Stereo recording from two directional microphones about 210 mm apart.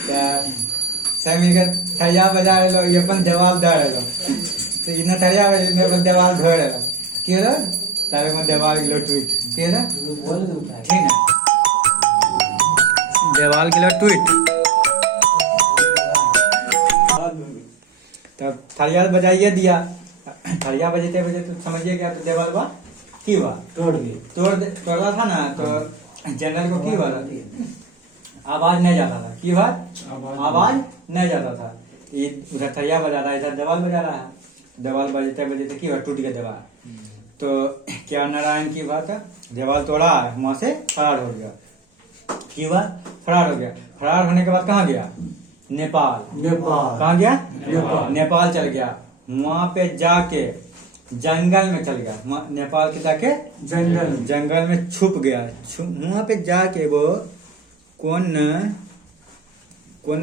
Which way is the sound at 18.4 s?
50° right (ahead or behind).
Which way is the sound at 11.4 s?
60° right (ahead or behind).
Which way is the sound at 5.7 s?
45° right (ahead or behind).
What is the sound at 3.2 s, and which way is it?
Speech, 50° right (ahead or behind).